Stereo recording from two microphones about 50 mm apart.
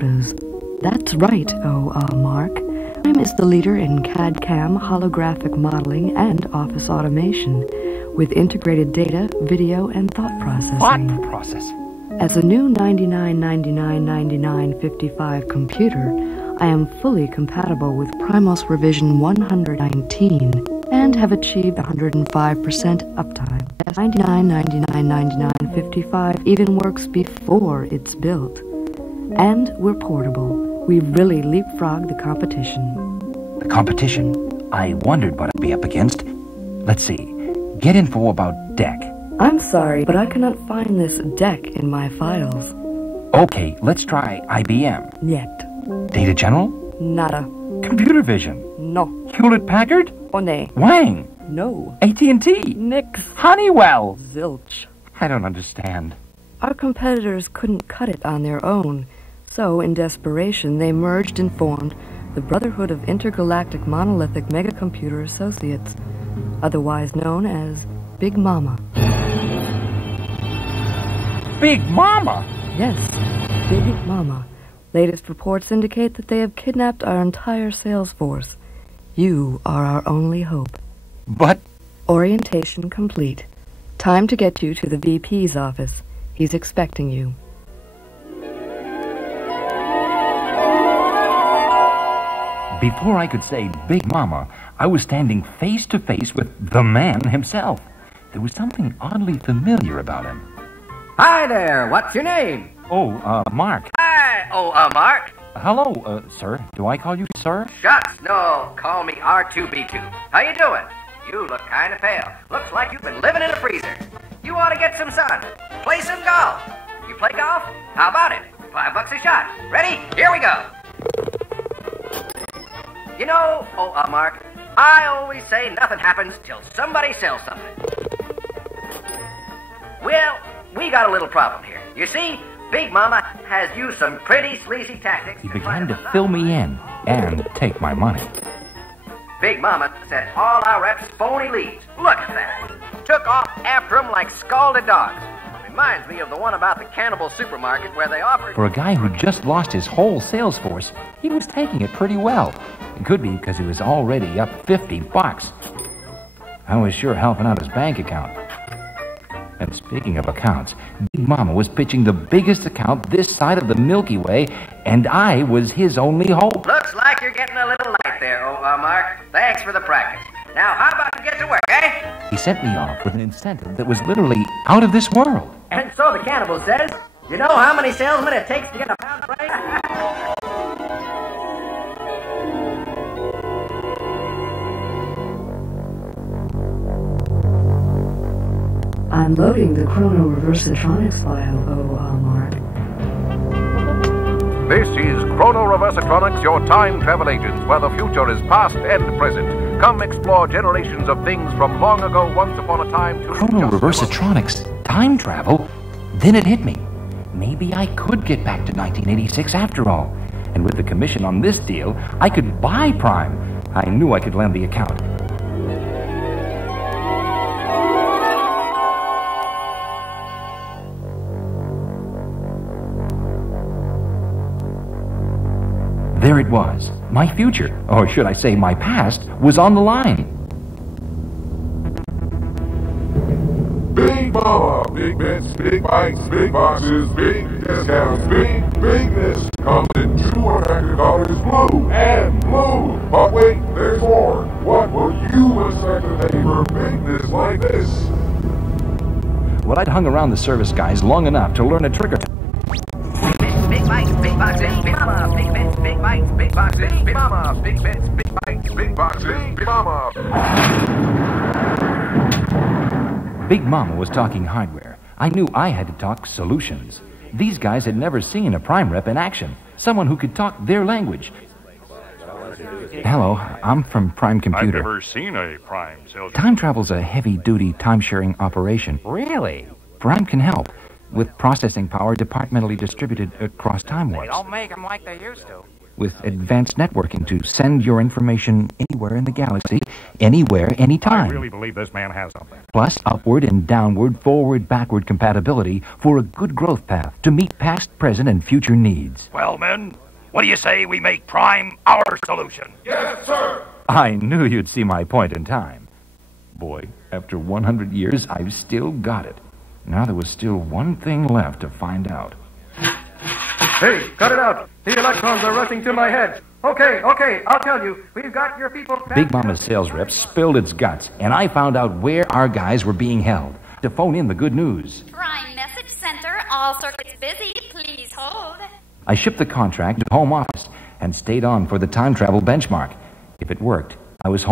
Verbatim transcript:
That's right, oh, uh, Mark. I'm is the leader in C A D C A M, holographic modeling, and office automation, with integrated data, video, and thought processing. What process? As a new ninety-nine ninety-nine ninety-nine fifty-five computer, I am fully compatible with Primos Revision one hundred nineteen and have achieved one hundred five percent uptime. ninety-nine ninety-nine ninety-nine fifty-five even works before it's built. And we're portable. We really leapfrog the competition. The competition? I wondered what I'd be up against. Let's see. Get info about D E C. I'm sorry, but I cannot find this D E C in my files. Okay, let's try I B M. Yet. Data General? Nada. Computer Vision? No. Hewlett-Packard? One. Wang? No. A T and T? Nix. Honeywell? Zilch. I don't understand. Our competitors couldn't cut it on their own, so in desperation they merged and formed the Brotherhood of Intergalactic Monolithic Megacomputer Associates, otherwise known as Big Mama. Big Mama? Yes, Big Mama. Latest reports indicate that they have kidnapped our entire sales force. You are our only hope. But... Orientation complete. Time to get you to the V P's office. He's expecting you. Before I could say Big Mama, I was standing face to face with the man himself. There was something oddly familiar about him. Hi there, what's your name? Oh, uh, Mark. Hi, oh, uh, Mark. Hello, uh, sir. Do I call you sir? Shucks, no, call me R two B two. How you doing? You look kind of pale. Looks like you've been living in a freezer. You ought to get some sun. Play some golf. You play golf? How about it? Five bucks a shot. Ready? Here we go. You know, oh, uh, Mark, I always say nothing happens till somebody sells something. Well, we got a little problem here. You see, Big Mama has used some pretty sleazy tactics. He began to fill me in and take my money. Big Mama said all our reps phony leads. Look at that. Took off after them like scalded dogs. Reminds me of the one about the cannibal supermarket where they offered... For a guy who just lost his whole sales force, he was taking it pretty well. It could be because he was already up fifty bucks. I was sure helping out his bank account. And speaking of accounts, Big Mama was pitching the biggest account this side of the Milky Way, and I was his only hope. Looks like you're getting a little light there, oh, uh, Mark. Thanks for the practice. Now, how about you get to work, eh? He sent me off with an incentive. that was literally out of this world. And so the cannibal says, you know how many salesmen it takes to get a pound of rice? I'm loading the Chrono Reversatronics bio, oh, uh, Mark. This is Chrono Reversatronics, your time travel agent, where the future is past and present. Come explore generations of things from long ago, once upon a time to... Chrono Reversatronics? Time travel? Then it hit me. Maybe I could get back to nineteen eighty-six after all. And with the commission on this deal, I could buy Prime. I knew I could land the account. There it was. My future, or should I say my past, was on the line. Big Mama, big bets, big bikes, big boxes, big discounts, big bigness comes in two effective colors, blue and blue. But wait, there's more. What would you expect to pay for bigness like this? Well, I'd hung around the service guys long enough to learn a trick or two. Big bikes, big boxes, big mama, big bets, big bikes, big boxes, big mama, big bets, big bikes, big boxes, big mama. Big Mama was talking hardware. I knew I had to talk solutions. These guys had never seen a Prime rep in action, someone who could talk their language. Hello, I'm from Prime Computer. I've never seen a Prime salesman. Time travel's a heavy-duty time-sharing operation. Really? Prime can help, with processing power departmentally distributed across time warps. They don't make them like they used to. With advanced networking to send your information anywhere in the galaxy, anywhere, anytime. I really believe this man has something. Plus, upward and downward, forward, backward compatibility for a good growth path to meet past, present, and future needs. Well, men, what do you say we make Prime our solution? Yes, sir! I knew you'd see my point in time. Boy, after one hundred years, I've still got it. Now there was still one thing left to find out. Hey, cut it out. The electrons are rushing to my head. Okay, okay, I'll tell you. We've got your people... Big Mama's sales rep spilled its guts, and I found out where our guys were being held. To phone in the good news. Prime Message Center, all circuits busy. Please hold. I shipped the contract to home office and stayed on for the time travel benchmark. If it worked, I was home.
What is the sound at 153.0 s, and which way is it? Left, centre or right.
Speech, left.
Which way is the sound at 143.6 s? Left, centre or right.
Left.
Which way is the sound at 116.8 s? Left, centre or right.
Left.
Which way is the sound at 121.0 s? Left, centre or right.
Left.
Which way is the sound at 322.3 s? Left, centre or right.
Centre.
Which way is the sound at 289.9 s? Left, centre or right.
Left.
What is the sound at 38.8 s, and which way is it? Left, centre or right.
Speech, left.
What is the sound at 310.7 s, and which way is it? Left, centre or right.
Speech, left.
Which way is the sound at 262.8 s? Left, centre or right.
Left.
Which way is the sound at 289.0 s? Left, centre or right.
Left.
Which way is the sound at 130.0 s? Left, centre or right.
Left.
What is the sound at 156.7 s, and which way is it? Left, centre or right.
Speech, left.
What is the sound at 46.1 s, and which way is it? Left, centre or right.
Speech, left.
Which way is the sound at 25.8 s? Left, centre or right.
Left.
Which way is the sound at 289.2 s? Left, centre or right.
Left.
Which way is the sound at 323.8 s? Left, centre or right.
Left.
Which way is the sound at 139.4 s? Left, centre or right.
Left.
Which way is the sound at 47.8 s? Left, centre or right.
Left.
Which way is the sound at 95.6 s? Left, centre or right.
Left.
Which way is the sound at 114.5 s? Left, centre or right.
Left.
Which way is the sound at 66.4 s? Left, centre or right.
Left.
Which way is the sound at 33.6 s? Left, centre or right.
Left.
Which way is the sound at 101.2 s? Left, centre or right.
Left.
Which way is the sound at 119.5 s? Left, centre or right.
Left.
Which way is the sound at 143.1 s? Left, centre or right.
Left.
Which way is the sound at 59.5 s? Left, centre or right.
Left.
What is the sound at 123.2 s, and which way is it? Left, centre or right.
Speech, left.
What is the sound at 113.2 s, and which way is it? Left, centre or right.
Speech, centre.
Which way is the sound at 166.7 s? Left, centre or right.
Left.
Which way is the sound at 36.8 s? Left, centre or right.
Left.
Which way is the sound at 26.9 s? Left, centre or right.
Left.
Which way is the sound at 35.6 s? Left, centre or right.
Centre.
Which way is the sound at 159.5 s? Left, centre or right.
Left.